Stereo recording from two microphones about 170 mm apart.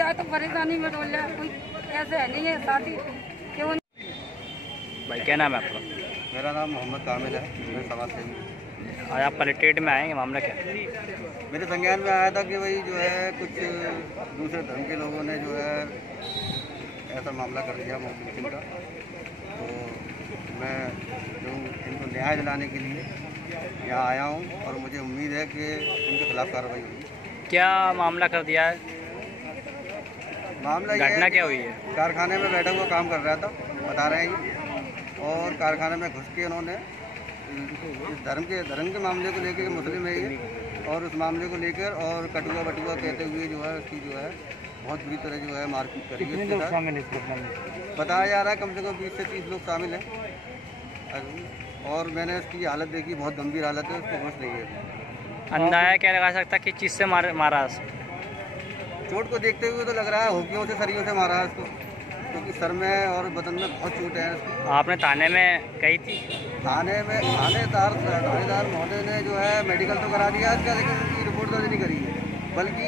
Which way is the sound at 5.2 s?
Centre (ahead or behind).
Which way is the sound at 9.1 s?
5° right (ahead or behind).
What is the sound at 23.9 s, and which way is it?
Speech, centre (ahead or behind).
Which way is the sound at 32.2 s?
15° right (ahead or behind).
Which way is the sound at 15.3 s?
15° right (ahead or behind).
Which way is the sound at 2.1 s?
20° right (ahead or behind).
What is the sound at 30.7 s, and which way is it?
Speech, centre (ahead or behind).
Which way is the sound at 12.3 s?
15° left (ahead or behind).